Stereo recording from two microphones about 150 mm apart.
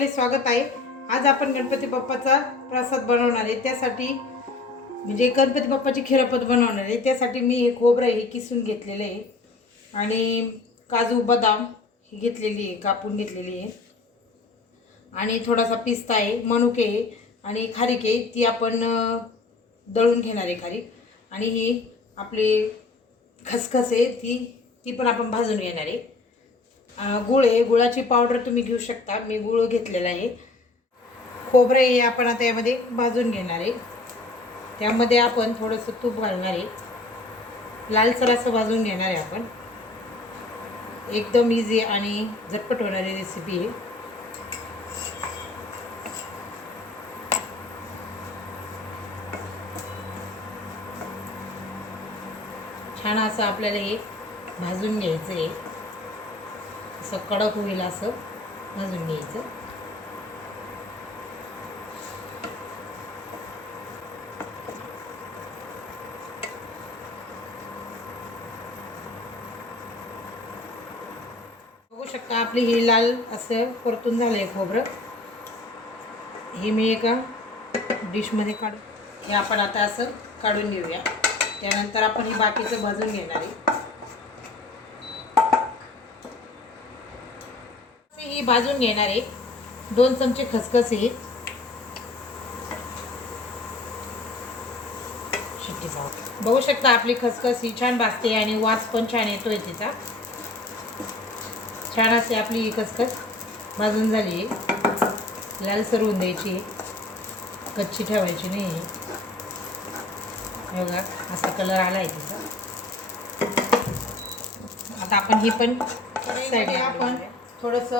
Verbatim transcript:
स्वागत आहे। आज आपण गणपती बाप्पाचा प्रसाद बनवणार आहे। त्यासाठी म्हणजे गणपती बाप्पाची खिरापत बनवणार आहे। त्यासाठी मी हे खोबरं हे किसून घेतलेले आहे आणि काजू बदाम ही घेतलेली आहे, कापून घेतलेली आहे आणि थोडासा पिस्ता आहे, मनुके आहे आणि खारीक आहे, ती आपण दळून घेणार आहे खारीक। आणि ही आपली खसखस आहे, ती ती पण आपण भाजून घेणार आहे। गुळ आहे, गुळाची पावडर तुम्ही घेऊ शकता, मी गुळ घेतलेला आहे। खोबरे हे आपण आता यामध्ये भाजून घेणार आहे। त्यामध्ये आपण थोडंसं तूप घालणार आहे, लालसर असं भाजून घेणार आहे आपण। एकदम इझी आणि झटपट होणारी रेसिपी आहे। छान असं आपल्याला हे भाजून घ्यायचं आहे, असं कडक होईल असं भाजून घ्यायचं। बघू शकता आपली ही लाल असं परतून झालंय खोबरं। हे मी एका डिशमध्ये काढ हे आपण आता असं काढून घेऊया। त्यानंतर आपण हे बाकीचं भाजून घेणार आहे। ही भाजून घेणार आहे। दोन चमचे खसखस आहे, बघू शकता आपली खसखस ही छान भाजते आणि वास पण छान येतोय तिचा। छान असे आपली ही खसखस भाजून झाली आहे। लालसर होऊन द्यायची, कच्ची ठेवायची नाही। बघा असा कलर आला आहे तिचा। आता आपण ही पण साईडला आपण थोडंसं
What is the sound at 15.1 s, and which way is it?
A woman's voice, 50° left (ahead or behind).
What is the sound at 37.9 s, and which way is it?
Speech, 45° left (ahead or behind).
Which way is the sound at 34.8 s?
40° left (ahead or behind).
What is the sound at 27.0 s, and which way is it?
Speech, 45° left (ahead or behind).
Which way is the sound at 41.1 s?
50° left (ahead or behind).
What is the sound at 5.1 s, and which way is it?
A woman's voice, 55° left (ahead or behind).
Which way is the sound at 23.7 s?
55° left (ahead or behind).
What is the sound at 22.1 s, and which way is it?
Speech, 55° left (ahead or behind).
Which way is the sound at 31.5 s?
65° left (ahead or behind).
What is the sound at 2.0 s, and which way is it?
A woman's voice, 50° left (ahead or behind).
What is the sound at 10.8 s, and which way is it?
A woman's voice, 55° left (ahead or behind).